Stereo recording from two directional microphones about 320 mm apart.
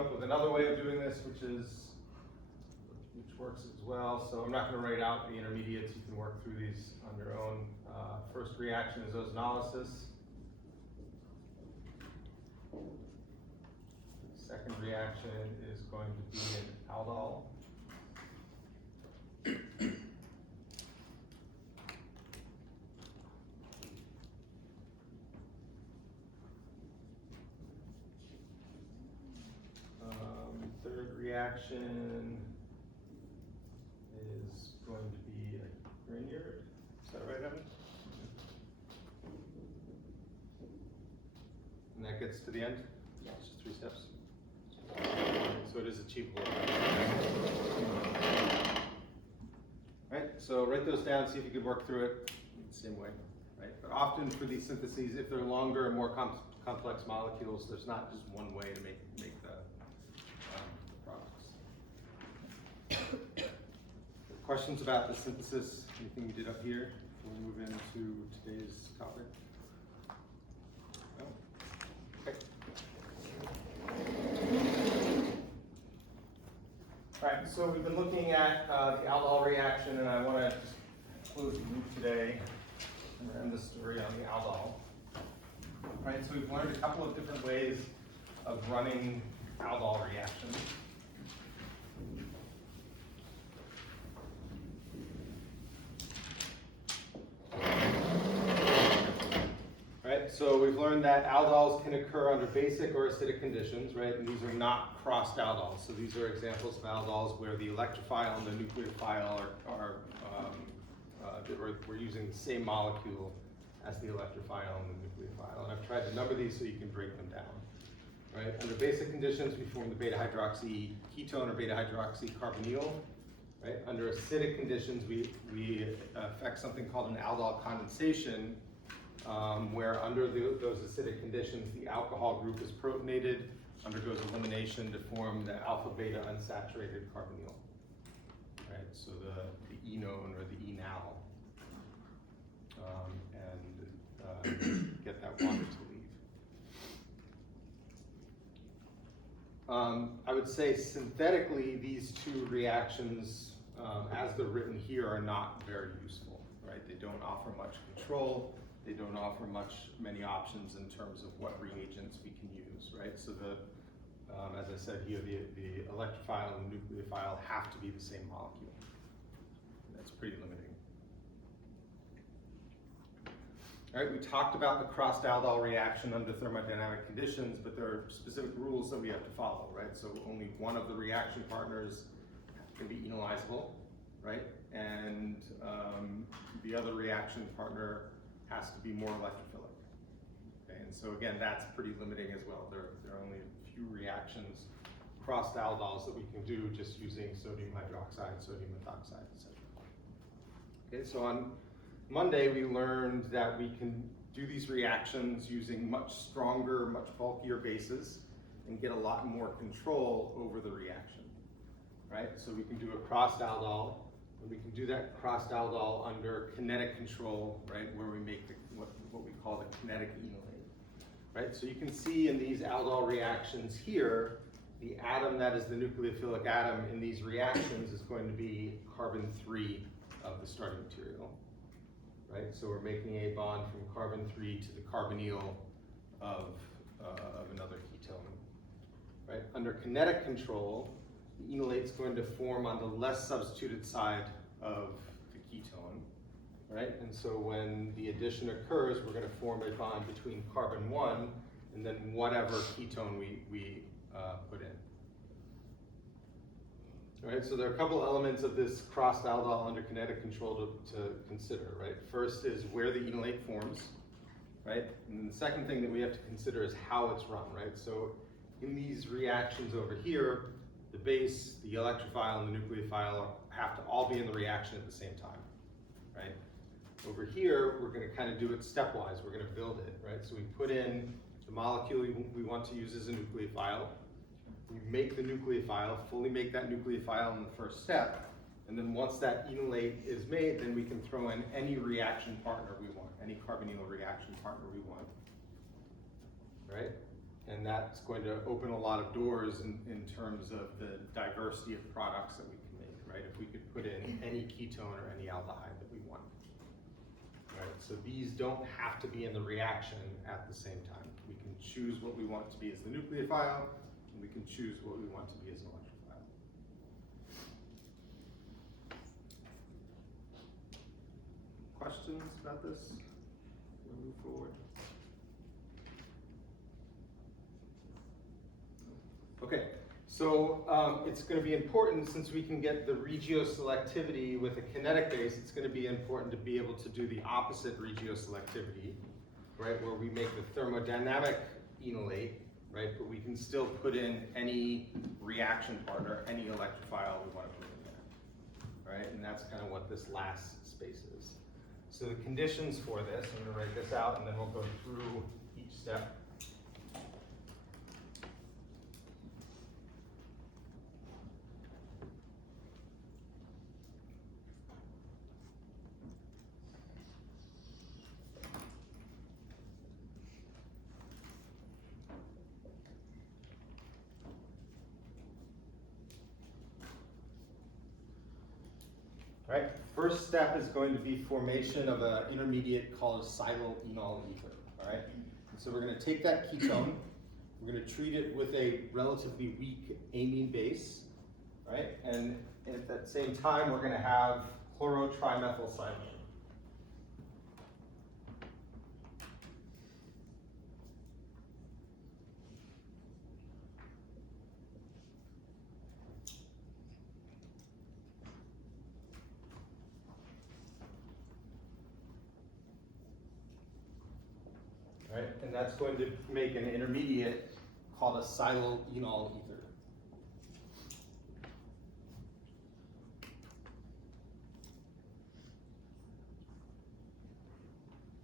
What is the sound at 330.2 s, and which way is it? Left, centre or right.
Speech, centre.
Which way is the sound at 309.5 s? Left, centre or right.
Centre.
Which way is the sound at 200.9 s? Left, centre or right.
Centre.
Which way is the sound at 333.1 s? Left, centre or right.
Centre.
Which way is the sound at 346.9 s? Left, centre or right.
Centre.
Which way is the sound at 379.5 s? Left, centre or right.
Centre.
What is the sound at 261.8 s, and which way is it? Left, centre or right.
Speech, centre.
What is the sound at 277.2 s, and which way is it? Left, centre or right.
Speech, centre.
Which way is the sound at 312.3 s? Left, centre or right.
Centre.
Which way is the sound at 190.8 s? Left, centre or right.
Centre.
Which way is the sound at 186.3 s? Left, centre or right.
Centre.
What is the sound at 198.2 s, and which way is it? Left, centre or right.
A man's voice, centre.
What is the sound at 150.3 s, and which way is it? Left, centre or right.
A man's voice, centre.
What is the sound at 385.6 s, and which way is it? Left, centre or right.
A man's voice, centre.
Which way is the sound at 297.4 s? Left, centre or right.
Centre.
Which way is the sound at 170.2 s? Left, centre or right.
Centre.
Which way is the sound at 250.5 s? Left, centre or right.
Centre.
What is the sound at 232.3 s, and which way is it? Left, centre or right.
Speech, centre.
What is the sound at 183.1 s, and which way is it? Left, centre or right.
Speech, centre.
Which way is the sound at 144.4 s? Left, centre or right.
Centre.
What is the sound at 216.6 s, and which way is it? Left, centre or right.
Speech, centre.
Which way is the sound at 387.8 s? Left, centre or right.
Centre.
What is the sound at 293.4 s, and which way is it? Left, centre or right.
Speech, centre.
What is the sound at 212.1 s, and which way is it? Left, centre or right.
A man's voice, centre.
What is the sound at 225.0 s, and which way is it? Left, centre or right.
Speech, centre.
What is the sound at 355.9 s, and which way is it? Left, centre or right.
A man's voice, centre.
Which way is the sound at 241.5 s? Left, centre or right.
Centre.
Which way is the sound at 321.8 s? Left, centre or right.
Centre.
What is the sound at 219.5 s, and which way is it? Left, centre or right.
Speech, centre.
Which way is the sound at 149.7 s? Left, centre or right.
Centre.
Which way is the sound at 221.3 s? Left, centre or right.
Centre.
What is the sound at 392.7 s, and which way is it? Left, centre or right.
A man's voice, centre.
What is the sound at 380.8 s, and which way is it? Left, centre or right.
A man's voice, centre.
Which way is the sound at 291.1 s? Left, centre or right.
Centre.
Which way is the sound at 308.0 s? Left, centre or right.
Centre.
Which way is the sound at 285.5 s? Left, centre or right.
Centre.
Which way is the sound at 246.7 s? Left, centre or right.
Centre.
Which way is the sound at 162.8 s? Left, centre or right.
Centre.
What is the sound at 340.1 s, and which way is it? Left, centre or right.
A man's voice, centre.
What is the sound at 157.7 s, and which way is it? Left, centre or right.
A man's voice, centre.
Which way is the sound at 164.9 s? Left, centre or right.
Centre.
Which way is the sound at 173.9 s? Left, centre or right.
Centre.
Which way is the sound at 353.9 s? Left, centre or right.
Centre.